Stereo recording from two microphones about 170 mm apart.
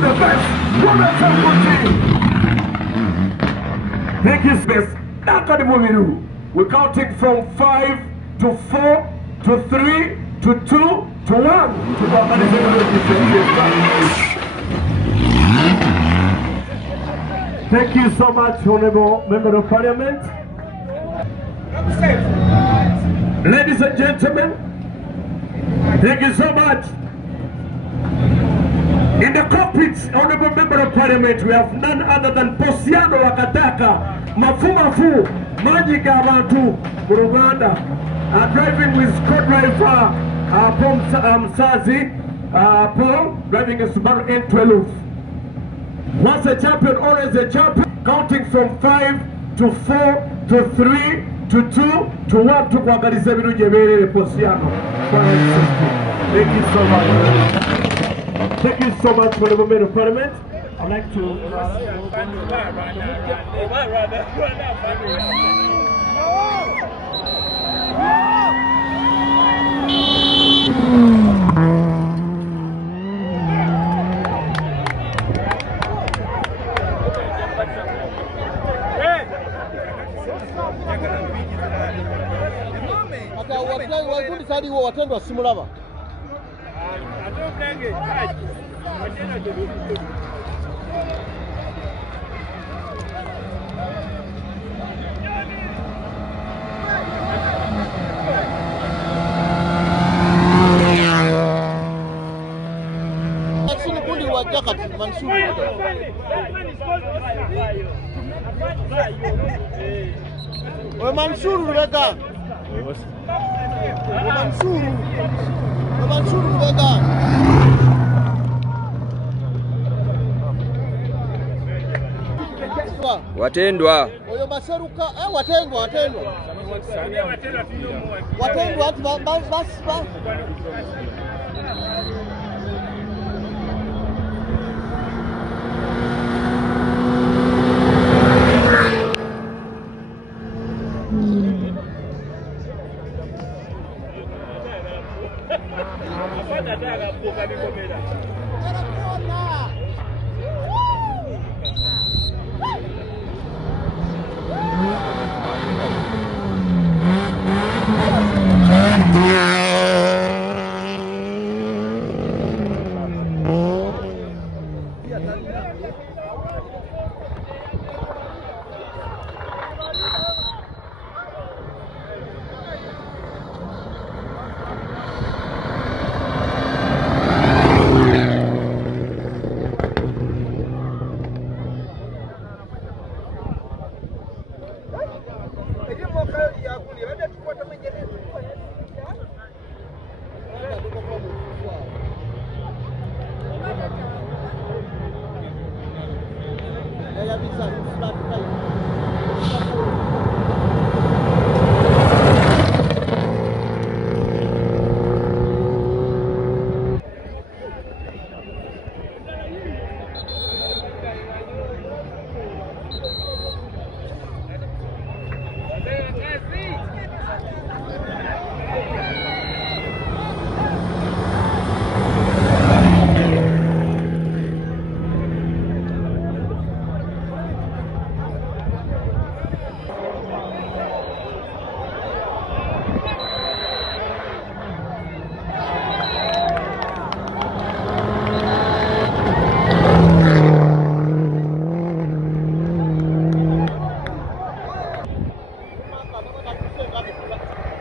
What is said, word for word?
The best women's football team. Make his best. That's what we do. We count it from five to four to three to two to one. To Thank you so much, Honorable Member of Parliament. Ladies and gentlemen, thank you so much. In the cockpit, Honorable Member of Parliament, we have none other than Posiano Wakataka, Mafumafu, Magiga Bantu, Rwanda, uh, driving with co-driver uh, Paul um, Sazi, uh, Paul, driving a Subaru N twelve. Once a champion, always a champion. Counting from five to four to three to two to one to Kwagalize Birungi Berere Posiano. Thank you so much. Thank you so much for the Member of Parliament. I'd like to. Watendo simulaba. Actually kundi wa jacket Mansour. We Mansour Rega. Mansour, Mansour Rega. Watendwa. Oyo baseruka, eh watendwa, watendwa. Watendwa ati bas bas bas.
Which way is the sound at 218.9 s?
65° right (ahead or behind).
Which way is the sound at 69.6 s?
Centre (ahead or behind).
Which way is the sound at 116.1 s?
20° right (ahead or behind).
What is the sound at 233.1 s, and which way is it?
Basketball bounce, centre (ahead or behind).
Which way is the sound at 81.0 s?
80° right.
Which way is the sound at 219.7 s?
20° right (ahead or behind).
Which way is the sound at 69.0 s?
90° right.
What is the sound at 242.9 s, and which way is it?
Vehicle, 15° left (ahead or behind).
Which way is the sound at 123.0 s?
35° right (ahead or behind).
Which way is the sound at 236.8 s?
45° right (ahead or behind).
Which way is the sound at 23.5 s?
90° right.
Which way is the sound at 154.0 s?
Centre (ahead or behind).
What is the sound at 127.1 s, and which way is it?
Speech, 70° right (ahead or behind).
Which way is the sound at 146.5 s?
60° right (ahead or behind).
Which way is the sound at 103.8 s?
60° right (ahead or behind).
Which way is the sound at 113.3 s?
75° right (ahead or behind).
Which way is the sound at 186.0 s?
5° left (ahead or behind).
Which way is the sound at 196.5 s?
30° right (ahead or behind).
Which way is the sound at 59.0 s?
60° left (ahead or behind).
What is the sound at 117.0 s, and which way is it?
Vehicle, centre (ahead or behind).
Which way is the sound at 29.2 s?
80° right.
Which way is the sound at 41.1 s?
90° right.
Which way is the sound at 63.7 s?
75° right (ahead or behind).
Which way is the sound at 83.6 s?
85° right.